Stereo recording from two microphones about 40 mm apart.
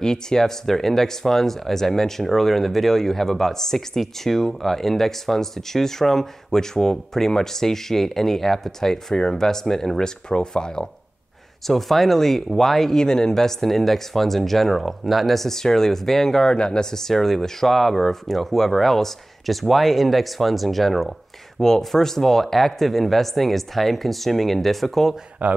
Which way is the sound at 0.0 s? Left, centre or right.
Centre.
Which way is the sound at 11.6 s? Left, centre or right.
Centre.